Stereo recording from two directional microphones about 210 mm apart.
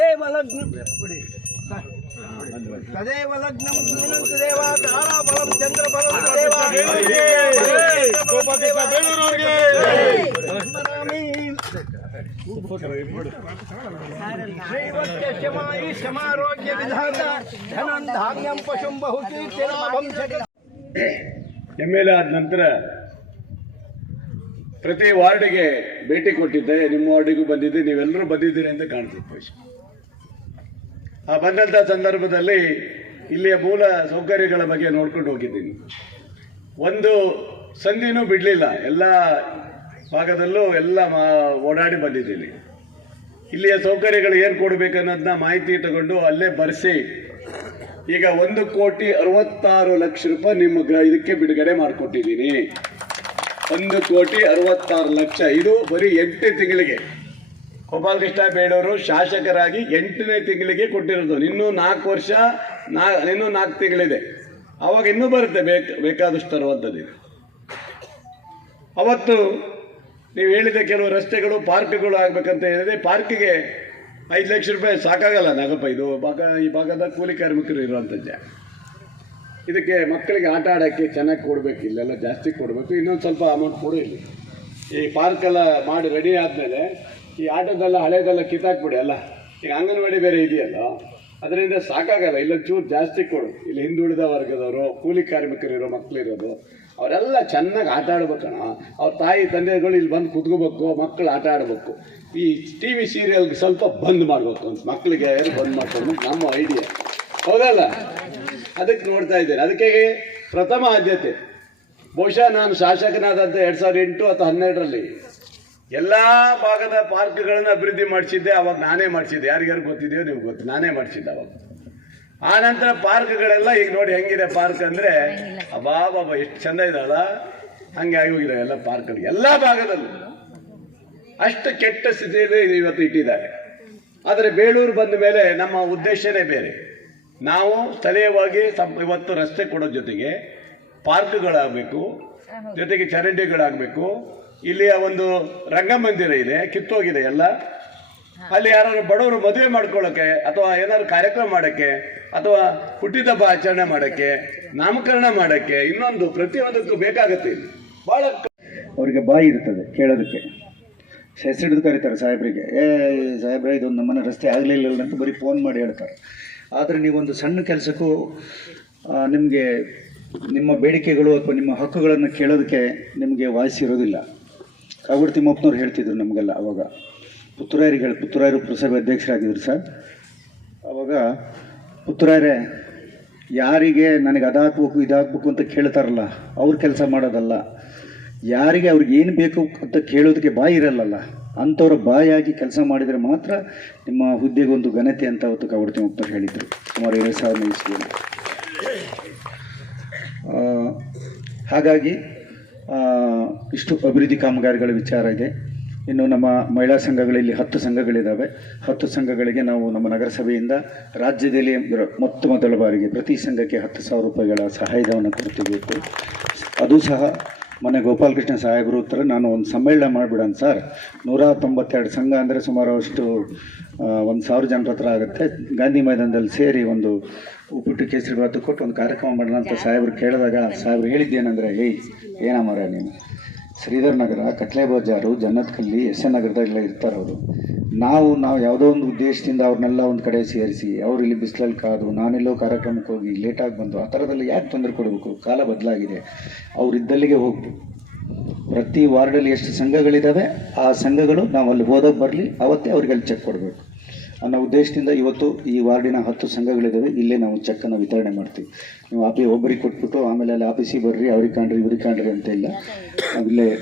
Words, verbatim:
तदेव लग्नं तदेव लग्नं दीनं तदेव ताराबलं चंद्रबलं तदेव गोपाल बेलूरुगे श्रीवत्यशमायि समारोग्य विधाता धनं धान्यं पशुं बहुकीर्ति लाभं एमएलए आದ ನಂತರ ಪ್ರತಿ ವಾರ್ಡ್ಗೆ ಭೇಟಿ ಕೊಟ್ಟಿದ್ದೆ. ನಿಮ್ಮ ವಾರ್ಡಿಗೂ ಬಂದಿದ್ದೆ, ನೀವೆಲ್ಲರೂ ಬಂದಿದ್ದೀರಿ ಅಂತ ಕಾಣ್ತಿತ್ತು. ಆ ಬಂದಂಥ ಸಂದರ್ಭದಲ್ಲಿ ಇಲ್ಲಿಯ ಮೂಲ ಸೌಕರ್ಯಗಳ ಬಗ್ಗೆ ನೋಡ್ಕೊಂಡು ಹೋಗಿದ್ದೀನಿ. ಒಂದು ಸಂಧಿನೂ ಬಿಡಲಿಲ್ಲ, ಎಲ್ಲ ಭಾಗದಲ್ಲೂ ಎಲ್ಲ ಓಡಾಡಿ ಬಂದಿದ್ದೀನಿ. ಇಲ್ಲಿಯ ಸೌಕರ್ಯಗಳು ಏನು ಕೊಡಬೇಕನ್ನೋದನ್ನ ಮಾಹಿತಿ ತಗೊಂಡು ಅಲ್ಲೇ ಬರೆಸಿ ಈಗ ಒಂದು ಕೋಟಿ ಅರವತ್ತಾರು ಲಕ್ಷ ರೂಪಾಯಿ ನಿಮ್ಮ ಇದಕ್ಕೆ ಬಿಡುಗಡೆ ಮಾಡಿಕೊಟ್ಟಿದ್ದೀನಿ. ಒಂದು ಕೋಟಿ ಅರವತ್ತಾರು ಲಕ್ಷ, ಇದು ಬರೀ ಎಂಟು ತಿಂಗಳಿಗೆ. ಗೋಪಾಲಕೃಷ್ಣ ಬೇಡವರು ಶಾಸಕರಾಗಿ ಎಂಟನೇ ತಿಂಗಳಿಗೆ ಕೊಟ್ಟಿರೋದು. ಇನ್ನೂ ನಾಲ್ಕು ವರ್ಷ ನಾ ಇನ್ನೂ ನಾಲ್ಕು ತಿಂಗಳಿದೆ, ಆವಾಗ ಇನ್ನೂ ಬರುತ್ತೆ ಬೇಕು ಬೇಕಾದಷ್ಟು ತರುವಂಥದ್ದು. ಅವತ್ತು ನೀವು ಹೇಳಿದ ಕೆಲವು ರಸ್ತೆಗಳು ಪಾರ್ಕ್ಗಳು ಆಗಬೇಕಂತ ಹೇಳಿದ್ರೆ ಪಾರ್ಕಿಗೆ ಐದು ಲಕ್ಷ ರೂಪಾಯಿ ಸಾಕಾಗಲ್ಲ ನಾಗಪ್ಪ. ಇದು ಭಾಗ ಈ ಭಾಗದ ಕೂಲಿ ಕಾರ್ಮಿಕರು ಇರುವಂಥದ್ದೇ. ಇದಕ್ಕೆ ಮಕ್ಕಳಿಗೆ ಆಟ ಆಡೋಕ್ಕೆ ಚೆನ್ನಾಗಿ ಕೊಡಬೇಕು, ಇಲ್ಲೆಲ್ಲ ಜಾಸ್ತಿ ಕೊಡಬೇಕು. ಇನ್ನೊಂದು ಸ್ವಲ್ಪ ಅಮೌಂಟ್ ಕೊಡಿ. ಇಲ್ಲಿ ಈ ಪಾರ್ಕೆಲ್ಲ ಮಾಡಿ ರೆಡಿ ಆದಮೇಲೆ ಈ ಆಟೋದೆಲ್ಲ ಹಳೇದೆಲ್ಲ ಕಿತ್ತಾಕ್ಬಿಡಿ ಅಲ್ಲ. ಈಗ ಅಂಗನವಾಡಿ ಬೇರೆ ಇದೆಯಲ್ಲ, ಅದರಿಂದ ಸಾಕಾಗಲ್ಲ. ಇಲ್ಲೊಂದು ಚೂರು ಜಾಸ್ತಿ ಕೊಡು. ಇಲ್ಲಿ ಹಿಂದುಳಿದ ವರ್ಗದವರು, ಕೂಲಿ ಕಾರ್ಮಿಕರಿರೋ ಮಕ್ಕಳಿರೋದು, ಅವರೆಲ್ಲ ಚೆನ್ನಾಗಿ ಆಟ ಆಡ್ಬೇಕಣ. ಅವ್ರ ತಾಯಿ ತಂದೆಗಳು ಇಲ್ಲಿ ಬಂದು ಕುತ್ಕೋಬೇಕು, ಮಕ್ಕಳು ಆಟ ಆಡಬೇಕು. ಈ ಟಿ ವಿ ಸೀರಿಯಲ್ಗೆ ಸ್ವಲ್ಪ ಬಂದ್ ಮಾಡಬೇಕು ಅಂತ ಮಕ್ಕಳಿಗೆ ಯಾರು ಬಂದ್ ಮಾಡ್ಕೊಂಡು ನಮ್ಮ ಐಡಿಯಾ, ಹೌದಲ್ಲ? ಅದಕ್ಕೆ ನೋಡ್ತಾ ಇದ್ದೇನೆ. ಅದಕ್ಕೆ ಪ್ರಥಮ ಆದ್ಯತೆ ಬಹುಶಃ ನಾನು ಶಾಸಕನಾದಂಥ ಎರಡು ಸಾವಿರದ ಎಂಟು ಅಥವಾ ಹನ್ನೆರಡರಲ್ಲಿ ಎಲ್ಲ ಭಾಗದ ಪಾರ್ಕ್ಗಳನ್ನು ಅಭಿವೃದ್ಧಿ ಮಾಡಿಸಿದ್ದೆ. ಅವಾಗ ನಾನೇ ಮಾಡಿಸಿದ್ದೆ, ಯಾರಿಗಾರು ಗೊತ್ತಿದೆಯೋ ನೀವು ಗೊತ್ತು, ನಾನೇ ಮಾಡಿಸಿದ್ದೆ ಅವಾಗ. ಆ ನಂತರ ಪಾರ್ಕ್ಗಳೆಲ್ಲ ಈಗ ನೋಡಿ ಹೆಂಗಿದೆ ಪಾರ್ಕ್ ಅಂದರೆ, ಅಬ್ಬಾ ಬಾಬಾ ಎಷ್ಟು ಚೆಂದ ಇದಲ್ಲ, ಹಂಗೆ ಆಗೋಗಿದೆ ಎಲ್ಲ ಪಾರ್ಕ್ಗಳು ಎಲ್ಲ ಭಾಗದಲ್ಲೂ. ಅಷ್ಟು ಕೆಟ್ಟ ಸ್ಥಿತಿಯಲ್ಲಿ ಇವತ್ತು ಇಟ್ಟಿದ್ದಾರೆ. ಆದರೆ ಬೇಳೂರು ಬಂದ ಮೇಲೆ ನಮ್ಮ ಉದ್ದೇಶನೇ ಬೇರೆ. ನಾವು ಸ್ಥಳೀಯವಾಗಿ ಇವತ್ತು ರಸ್ತೆ ಕೊಡೋ ಜೊತೆಗೆ ಪಾರ್ಕ್ಗಳಾಗಬೇಕು, ಜೊತೆಗೆ ಚರಂಡಿಗಳಾಗಬೇಕು. ಇಲ್ಲಿಯ ಒಂದು ರಂಗಮಂದಿರ ಇದೆ, ಕಿತ್ತೋಗಿದೆ ಎಲ್ಲ. ಅಲ್ಲಿ ಯಾರು ಬಡವರು ಮದುವೆ ಮಾಡ್ಕೊಳ್ಳೋಕ್ಕೆ ಅಥವಾ ಏನಾದ್ರು ಕಾರ್ಯಕ್ರಮ ಮಾಡೋಕ್ಕೆ ಅಥವಾ ಹುಟ್ಟಿದಬ್ಬ ಆಚರಣೆ ಮಾಡೋಕ್ಕೆ, ನಾಮಕರಣ ಮಾಡೋಕ್ಕೆ, ಇನ್ನೊಂದು ಪ್ರತಿಯೊಂದಕ್ಕೂ ಬೇಕಾಗುತ್ತೆ. ಇಲ್ಲಿ ಭಾಳ ಅವರಿಗೆ ಬಾಯಿ ಇರ್ತದೆ ಕೇಳೋದಕ್ಕೆ, ಹೆಸರಿಡಿದು ಕರೀತಾರೆ ಸಾಹೇಬ್ರಿಗೆ. ಏ ಸಾಹೇಬ್ರೆ ಇದೊಂದು ನಮ್ಮನೆ ರಸ್ತೆ ಆಗಲಿಲ್ಲ ಅಂತ ಬರೀ ಫೋನ್ ಮಾಡಿ ಹೇಳ್ತಾರೆ. ಆದರೆ ನೀವೊಂದು ಸಣ್ಣ ಕೆಲಸಕ್ಕೂ ನಿಮಗೆ ನಿಮ್ಮ ಬೇಡಿಕೆಗಳು ಅಥವಾ ನಿಮ್ಮ ಹಕ್ಕುಗಳನ್ನು ಕೇಳೋದಕ್ಕೆ ನಿಮಗೆ ವಾಯ್ಸ್ ಇರೋದಿಲ್ಲ. ಕಾಗೋಡು ತಿಮ್ಮಪ್ಪನವ್ರು ಹೇಳ್ತಿದ್ರು ನಮಗೆಲ್ಲ ಅವಾಗ. ಪುತ್ತೂರಾಯರಿಗೆ ಹೇಳಿ, ಪುತ್ತೂರಾಯರು ಪುರಸಭೆ ಅಧ್ಯಕ್ಷರಾಗಿದ್ದರು ಸರ್. ಅವಾಗ ಪುತ್ತೂರಾಯರೇ, ಯಾರಿಗೆ ನನಗೆ ಅದಾಕಬೇಕು ಇದಾಗಬೇಕು ಅಂತ ಕೇಳ್ತಾರಲ್ಲ ಅವ್ರ ಕೆಲಸ ಮಾಡೋದಲ್ಲ, ಯಾರಿಗೆ ಅವ್ರಿಗೆ ಏನು ಬೇಕು ಅಂತ ಕೇಳೋದಕ್ಕೆ ಬಾಯಿ ಇರಲ್ಲಲ್ಲ ಅಂಥವ್ರ ಬಾಯಾಗಿ ಕೆಲಸ ಮಾಡಿದರೆ ಮಾತ್ರ ನಿಮ್ಮ ಹುದ್ದೆಗೊಂದು ಘನತೆ ಅಂತ ಅವತ್ತು ಕಾಗೋಡು ತಿಮ್ಮಪ್ಪನವ್ರು ಹೇಳಿದರು ಸುಮಾರು ಎರಡು ಸಾವಿರದ ಇಸ್ವಿಯಲ್ಲಿ. ಹಾಗಾಗಿ ಇಷ್ಟು ಅಭಿವೃದ್ಧಿ ಕಾಮಗಾರಿಗಳ ವಿಚಾರ ಇದೆ. ಇನ್ನು ನಮ್ಮ ಮಹಿಳಾ ಸಂಘಗಳಲ್ಲಿ ಹತ್ತು ಸಂಘಗಳಿದ್ದಾವೆ. ಹತ್ತು ಸಂಘಗಳಿಗೆ ನಾವು ನಮ್ಮ ನಗರಸಭೆಯಿಂದ ರಾಜ್ಯದಲ್ಲಿ ಮೊತ್ತ ಮೊದಲ ಬಾರಿಗೆ ಪ್ರತಿ ಸಂಘಕ್ಕೆ ಹತ್ತು ಸಾವಿರ ರೂಪಾಯಿಗಳ ಸಹಾಯಧನವನ್ನು ಕೊಡ್ತೀವಿ. ಅದು ಸಹ ಮೊನ್ನೆ ಗೋಪಾಲಕೃಷ್ಣ ಸಾಹೇಬರು ಹತ್ರ ನಾನು ಒಂದು ಸಮ್ಮೇಳನ ಮಾಡಿಬಿಡೋಣ ಸರ್, ನೂರ ತೊಂಬತ್ತೆರಡು ಸಂಘ ಅಂದರೆ ಸುಮಾರು ಅಷ್ಟು ಒಂದು ಸಾವಿರ ಜನರ ಹತ್ರ ಆಗುತ್ತೆ, ಗಾಂಧಿ ಮೈದಾನದಲ್ಲಿ ಸೇರಿ ಒಂದು ಉಪ್ಪಿಟ್ಟು ಕೇಸರಿ ಬಾತು ಕೊಟ್ಟು ಒಂದು ಕಾರ್ಯಕ್ರಮ ಮಾಡೋಣ ಅಂತ ಸಾಹೇಬ್ರು ಕೇಳಿದಾಗ ಸಾಹೇಬ್ರು ಹೇಳಿದ್ದೇನೆಂದರೆ, ಏಯ್ ಏನಮ್ಮರ ನೀನು ಶ್ರೀಧರ್ ನಗರ, ಕಟ್ಲೆ ಬಜಾರು, ಜನ್ನತ್ಕಲ್ಲಿ, ಎಸ್ ಎನ್ ನಗರದಲ್ಲ ಇರ್ತಾರೆ ಅವರು. ನಾವು ನಾವು ಯಾವುದೋ ಒಂದು ಉದ್ದೇಶದಿಂದ ಅವ್ರನ್ನೆಲ್ಲ ಒಂದು ಕಡೆ ಸೇರಿಸಿ ಅವ್ರು ಇಲ್ಲಿ ಬಿಸಿಲಲ್ಲಿ ಕಾದು ನಾನೆಲ್ಲೋ ಕಾರ್ಯಕ್ರಮಕ್ಕೆ ಹೋಗಿ ಲೇಟಾಗಿ ಬಂದು ಆ ಥರದಲ್ಲಿ ಯಾಕೆ ತೊಂದರೆ ಕೊಡಬೇಕು? ಕಾಲ ಬದಲಾಗಿದೆ, ಅವ್ರು ಇದ್ದಲ್ಲಿಗೆ ಹೋಗ್ಬೇಕು. ಪ್ರತಿ ವಾರ್ಡಲ್ಲಿ ಎಷ್ಟು ಸಂಘಗಳಿದ್ದಾವೆ ಆ ಸಂಘಗಳು ನಾವು ಅಲ್ಲಿ ಹೋದಾಗ ಬರಲಿ, ಅವತ್ತೇ ಅವ್ರಿಗೆ ಅಲ್ಲಿ ಚೆಕ್ ಕೊಡಬೇಕು ಅನ್ನೋ ಉದ್ದೇಶದಿಂದ ಇವತ್ತು ಈ ವಾರ್ಡಿನ ಹತ್ತು ಸಂಘಗಳಿದ್ದಾವೆ. ಇಲ್ಲೇ ನಾವು ಚೆಕ್ಕನ್ನು ವಿತರಣೆ ಮಾಡ್ತೀವಿ. ನೀವು ಆಫೀ ಒಬ್ಬರಿಗೆ ಕೊಟ್ಬಿಟ್ಟು ಆಮೇಲೆ ಅಲ್ಲಿ ಆಫೀಸಿಗೆ ಬರ್ರಿ, ಅವ್ರಿಗೆ ಕಾಣ್ರಿ ಇವ್ರಿಗೆ ಕಾಣ್ರಿ ಅಂತ ಇಲ್ಲ, ಇಲ್ಲೇ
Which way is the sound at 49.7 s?
60° right (ahead or behind).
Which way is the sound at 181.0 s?
40° left (ahead or behind).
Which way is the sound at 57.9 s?
25° left (ahead or behind).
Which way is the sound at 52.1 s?
60° right (ahead or behind).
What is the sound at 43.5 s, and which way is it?
A man's voice, 40° left (ahead or behind).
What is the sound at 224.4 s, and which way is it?
A man's voice, 35° left (ahead or behind).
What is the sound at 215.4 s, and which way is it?
Speech, 45° left (ahead or behind).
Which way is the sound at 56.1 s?
60° right (ahead or behind).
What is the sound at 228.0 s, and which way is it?
Speech, 50° left (ahead or behind).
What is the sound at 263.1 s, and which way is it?
Speech, 10° right (ahead or behind).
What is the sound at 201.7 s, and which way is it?
Speech, 45° left (ahead or behind).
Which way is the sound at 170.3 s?
30° left (ahead or behind).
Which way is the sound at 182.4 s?
40° left (ahead or behind).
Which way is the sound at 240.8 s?
40° left (ahead or behind).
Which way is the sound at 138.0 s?
35° left (ahead or behind).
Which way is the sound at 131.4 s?
40° left (ahead or behind).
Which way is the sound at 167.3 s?
55° left (ahead or behind).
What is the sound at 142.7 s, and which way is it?
A man's voice, 35° left (ahead or behind).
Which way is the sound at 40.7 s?
40° left (ahead or behind).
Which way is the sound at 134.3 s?
50° left (ahead or behind).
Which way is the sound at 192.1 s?
45° left (ahead or behind).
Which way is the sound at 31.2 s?
45° left (ahead or behind).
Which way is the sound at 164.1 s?
35° left (ahead or behind).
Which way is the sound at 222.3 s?
35° left (ahead or behind).